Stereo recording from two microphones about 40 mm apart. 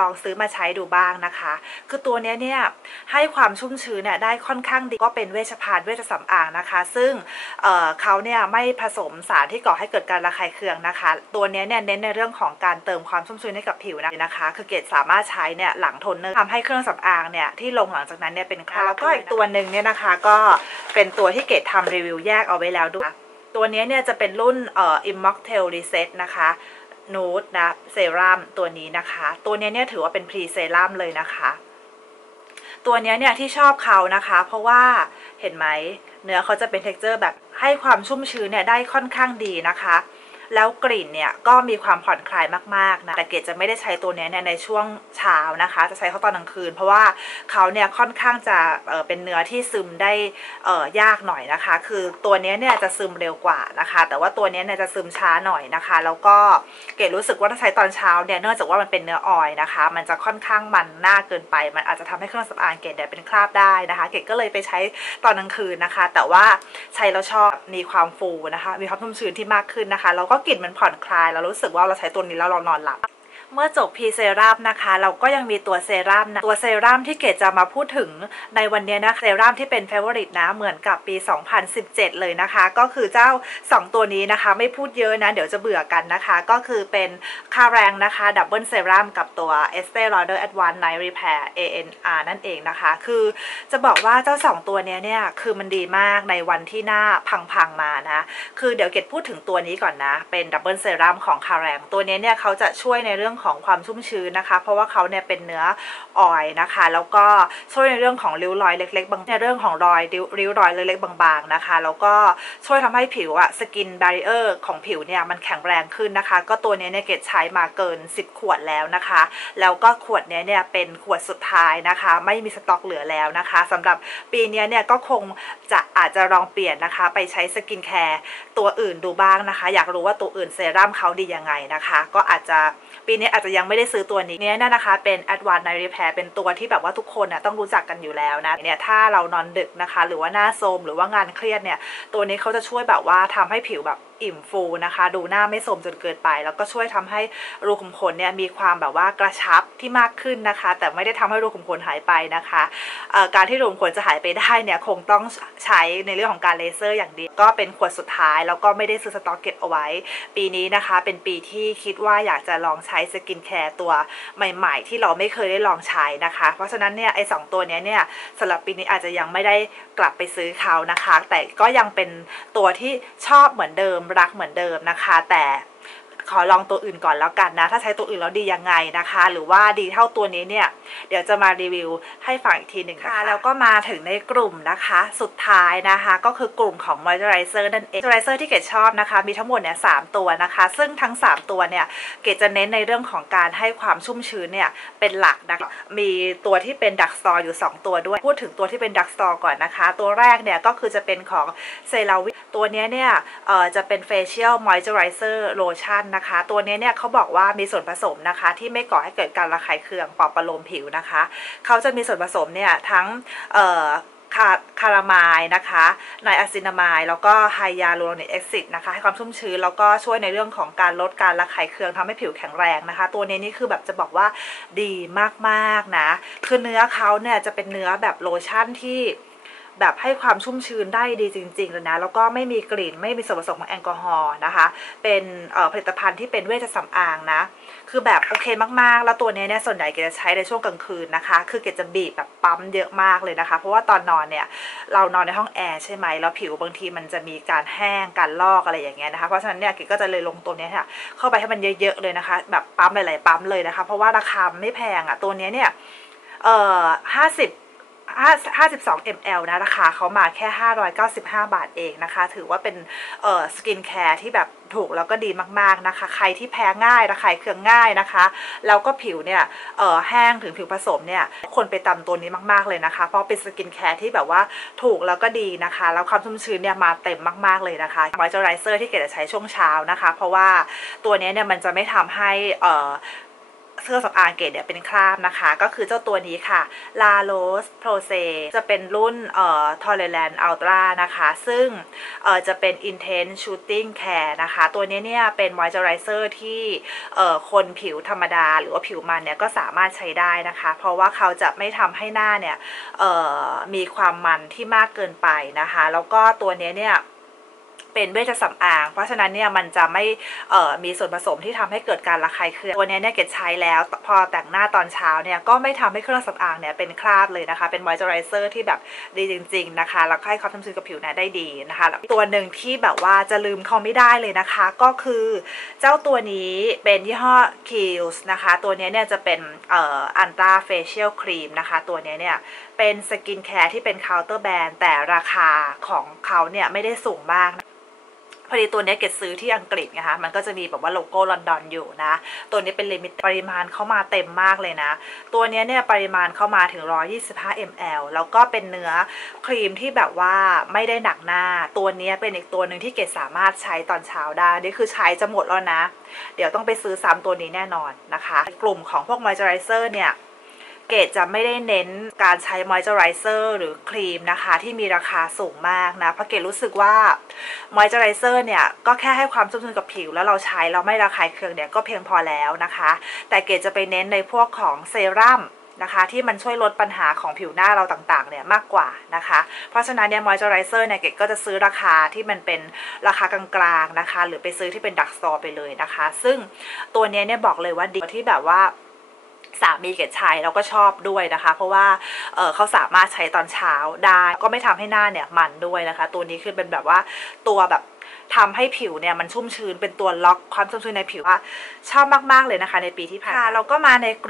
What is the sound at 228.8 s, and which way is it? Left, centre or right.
Speech, centre.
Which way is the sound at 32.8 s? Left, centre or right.
Centre.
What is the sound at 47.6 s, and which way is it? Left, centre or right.
Speech, centre.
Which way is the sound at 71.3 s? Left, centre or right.
Centre.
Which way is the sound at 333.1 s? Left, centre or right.
Centre.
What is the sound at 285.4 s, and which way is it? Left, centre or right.
A woman's voice, centre.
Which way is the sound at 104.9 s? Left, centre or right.
Centre.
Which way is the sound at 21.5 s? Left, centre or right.
Centre.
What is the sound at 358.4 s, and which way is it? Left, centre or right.
Speech, centre.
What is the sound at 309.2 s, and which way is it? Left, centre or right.
A woman's voice, centre.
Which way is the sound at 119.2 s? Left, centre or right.
Centre.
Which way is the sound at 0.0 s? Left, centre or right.
Centre.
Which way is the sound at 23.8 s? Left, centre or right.
Centre.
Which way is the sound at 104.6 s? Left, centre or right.
Centre.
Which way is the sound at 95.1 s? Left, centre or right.
Centre.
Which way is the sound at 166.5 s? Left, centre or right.
Centre.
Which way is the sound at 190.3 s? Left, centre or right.
Centre.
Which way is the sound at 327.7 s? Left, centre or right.
Centre.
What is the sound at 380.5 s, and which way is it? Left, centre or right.
A woman's voice, centre.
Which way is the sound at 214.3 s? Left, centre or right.
Centre.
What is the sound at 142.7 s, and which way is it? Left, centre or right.
A woman's voice, centre.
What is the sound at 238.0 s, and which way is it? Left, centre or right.
A woman's voice, centre.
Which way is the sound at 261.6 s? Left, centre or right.
Centre.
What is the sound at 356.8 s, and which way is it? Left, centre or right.
A woman's voice, centre.